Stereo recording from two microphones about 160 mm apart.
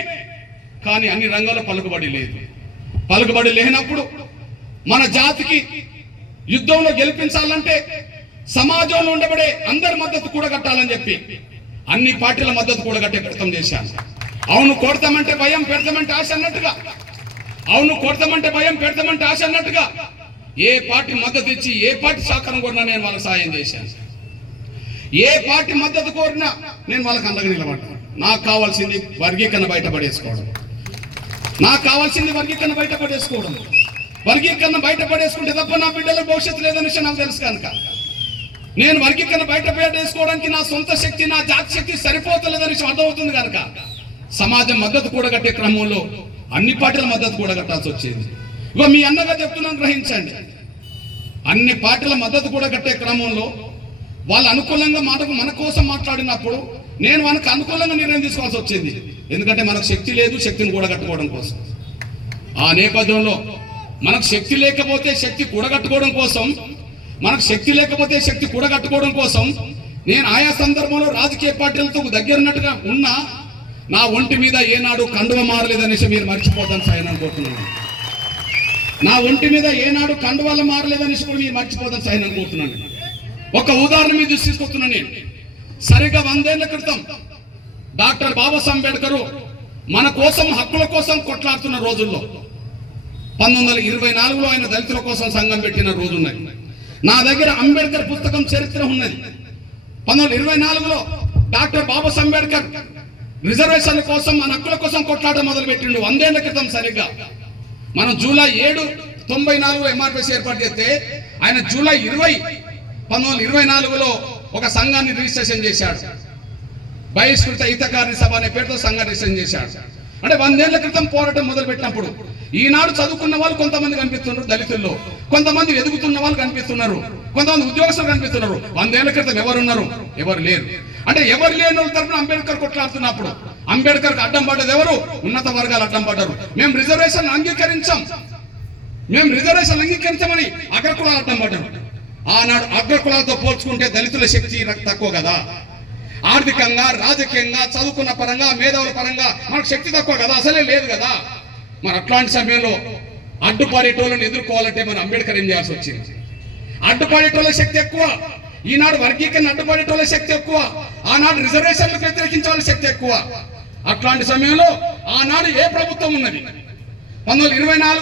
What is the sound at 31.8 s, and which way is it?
A man's voice, 55° right (ahead or behind).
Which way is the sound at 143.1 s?
90° left.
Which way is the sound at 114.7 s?
25° left (ahead or behind).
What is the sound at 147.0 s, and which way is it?
A man's voice, 90° left.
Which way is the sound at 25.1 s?
55° right (ahead or behind).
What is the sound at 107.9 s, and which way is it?
A man's voice, 55° right (ahead or behind).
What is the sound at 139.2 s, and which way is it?
A man's voice, 50° left (ahead or behind).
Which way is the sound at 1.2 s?
50° right (ahead or behind).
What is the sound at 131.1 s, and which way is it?
Speech, 25° left (ahead or behind).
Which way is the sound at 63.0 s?
55° right (ahead or behind).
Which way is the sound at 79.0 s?
55° right (ahead or behind).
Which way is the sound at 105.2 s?
50° right (ahead or behind).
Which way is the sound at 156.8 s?
60° left (ahead or behind).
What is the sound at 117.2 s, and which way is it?
Speech, 25° left (ahead or behind).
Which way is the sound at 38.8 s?
55° right (ahead or behind).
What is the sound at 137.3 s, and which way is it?
Speech, 30° left (ahead or behind).